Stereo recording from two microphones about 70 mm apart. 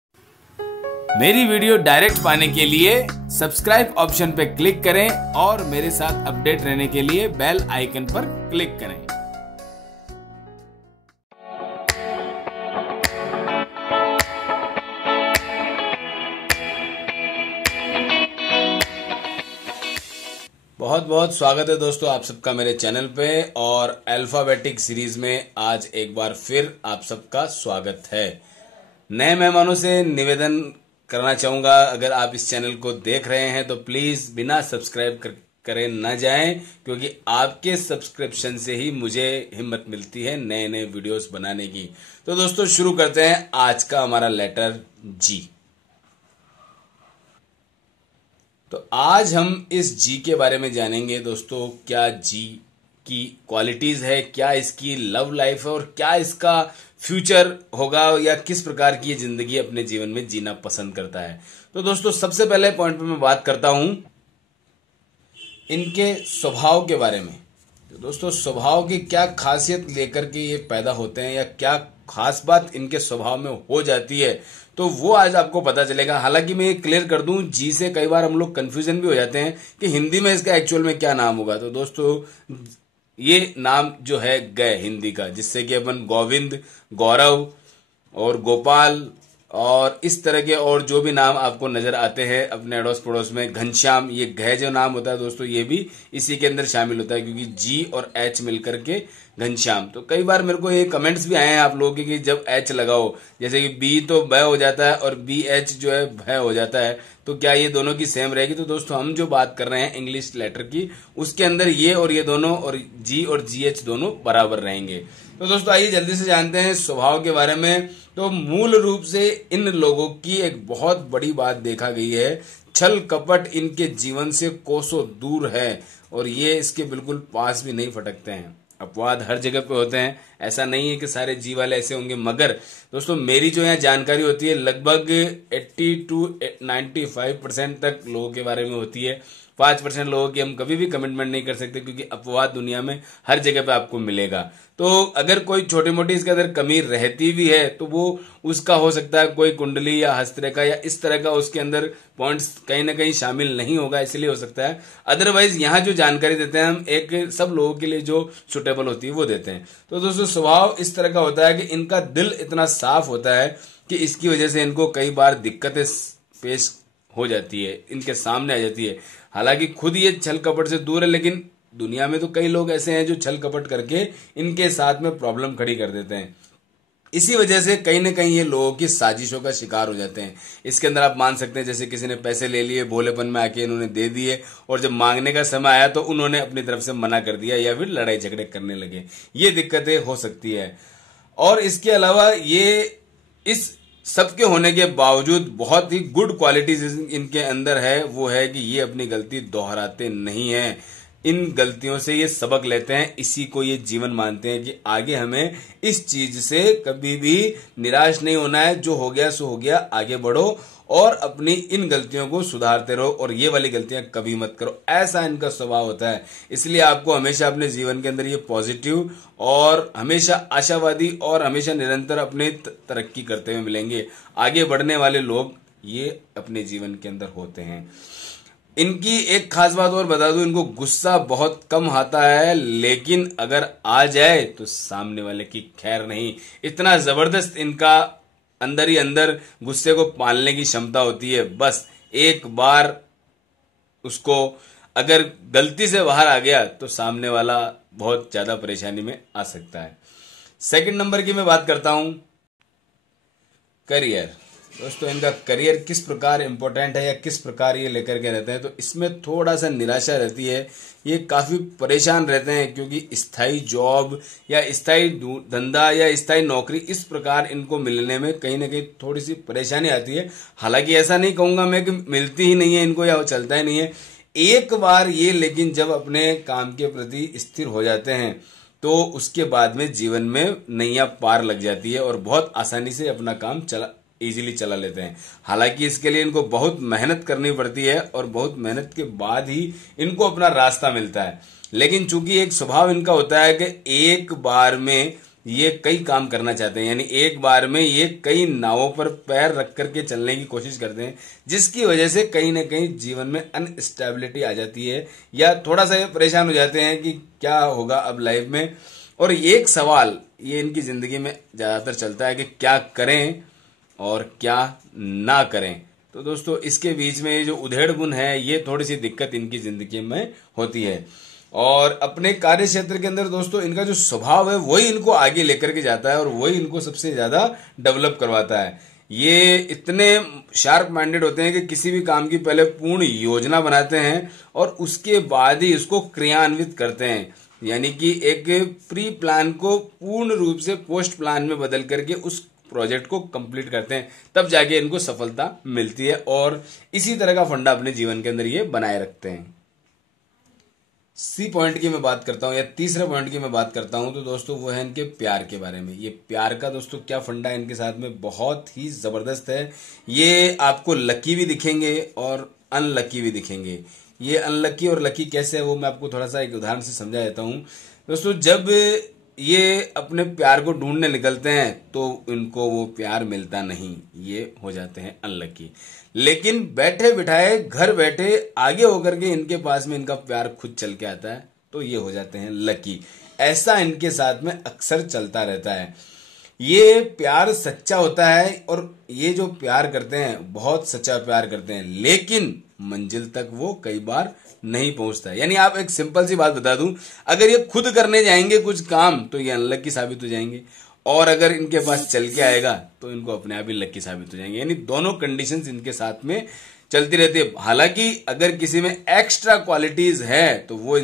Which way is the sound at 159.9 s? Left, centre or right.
Left.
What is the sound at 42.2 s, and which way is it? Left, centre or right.
Speech, left.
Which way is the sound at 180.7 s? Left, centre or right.
Left.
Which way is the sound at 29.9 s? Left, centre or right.
Left.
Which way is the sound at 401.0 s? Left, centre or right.
Left.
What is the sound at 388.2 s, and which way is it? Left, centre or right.
Speech, left.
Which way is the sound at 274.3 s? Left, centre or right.
Left.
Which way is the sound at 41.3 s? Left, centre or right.
Left.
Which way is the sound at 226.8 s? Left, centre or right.
Left.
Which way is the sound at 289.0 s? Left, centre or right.
Left.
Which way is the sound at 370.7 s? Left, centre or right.
Centre.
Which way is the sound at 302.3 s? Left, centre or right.
Left.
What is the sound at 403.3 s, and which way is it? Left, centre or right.
Speech, centre.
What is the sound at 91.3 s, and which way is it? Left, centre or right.
Speech, left.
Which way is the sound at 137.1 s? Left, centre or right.
Left.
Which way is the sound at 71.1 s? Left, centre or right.
Left.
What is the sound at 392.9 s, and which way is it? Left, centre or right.
Speech, left.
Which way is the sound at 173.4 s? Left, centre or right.
Left.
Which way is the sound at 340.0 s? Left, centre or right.
Centre.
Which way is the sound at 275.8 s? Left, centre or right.
Left.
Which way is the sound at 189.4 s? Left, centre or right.
Left.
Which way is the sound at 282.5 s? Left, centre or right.
Left.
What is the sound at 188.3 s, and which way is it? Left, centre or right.
A man's voice, left.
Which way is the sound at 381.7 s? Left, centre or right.
Left.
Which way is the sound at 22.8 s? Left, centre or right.
Left.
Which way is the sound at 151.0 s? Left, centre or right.
Left.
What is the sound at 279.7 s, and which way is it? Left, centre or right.
A man's voice, left.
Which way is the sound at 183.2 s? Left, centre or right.
Centre.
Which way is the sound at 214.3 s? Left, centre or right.
Left.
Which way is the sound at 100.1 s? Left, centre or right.
Left.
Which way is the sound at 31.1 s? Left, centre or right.
Left.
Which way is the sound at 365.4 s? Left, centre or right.
Left.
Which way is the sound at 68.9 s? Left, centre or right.
Left.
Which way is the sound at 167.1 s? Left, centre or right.
Centre.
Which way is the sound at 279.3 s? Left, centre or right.
Left.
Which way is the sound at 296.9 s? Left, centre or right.
Left.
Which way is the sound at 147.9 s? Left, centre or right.
Centre.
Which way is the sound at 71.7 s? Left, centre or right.
Left.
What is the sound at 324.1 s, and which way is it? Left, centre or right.
A man's voice, left.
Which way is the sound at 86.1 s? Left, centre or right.
Left.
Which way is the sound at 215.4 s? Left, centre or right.
Left.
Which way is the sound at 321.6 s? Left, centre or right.
Left.